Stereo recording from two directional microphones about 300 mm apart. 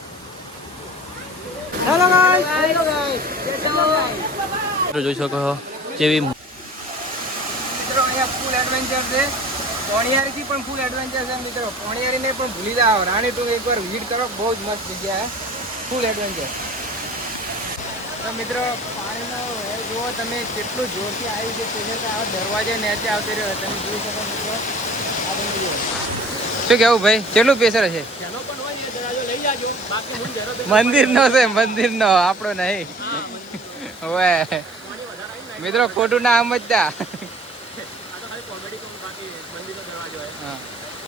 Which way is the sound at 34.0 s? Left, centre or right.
Centre.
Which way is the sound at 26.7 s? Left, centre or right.
Centre.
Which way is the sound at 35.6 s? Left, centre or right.
Centre.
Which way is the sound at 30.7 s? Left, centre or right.
Centre.